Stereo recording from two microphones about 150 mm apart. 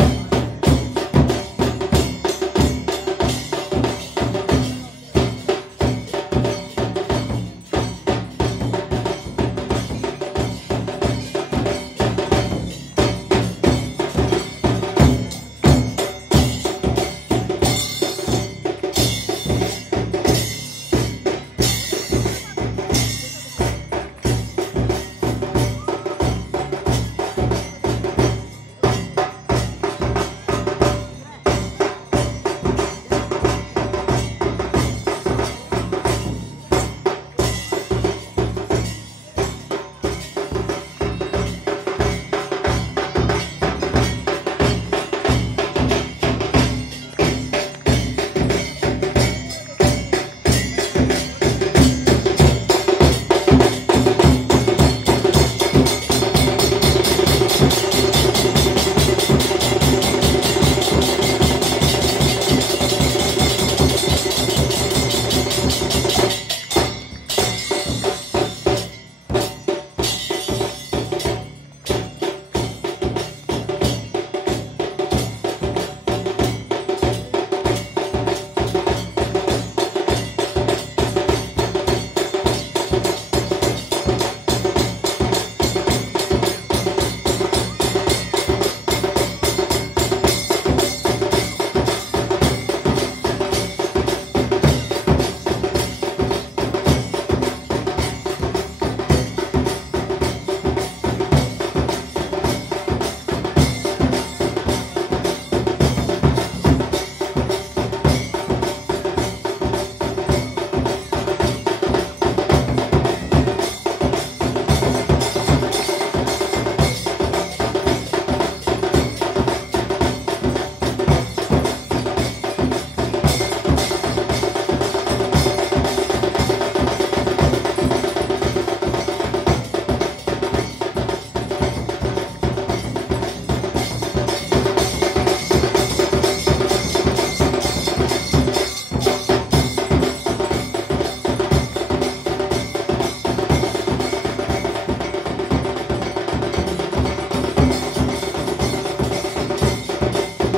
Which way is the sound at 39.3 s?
40° right (ahead or behind).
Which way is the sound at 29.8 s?
15° right (ahead or behind).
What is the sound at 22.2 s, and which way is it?
Music, 90° right.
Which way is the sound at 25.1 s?
45° right (ahead or behind).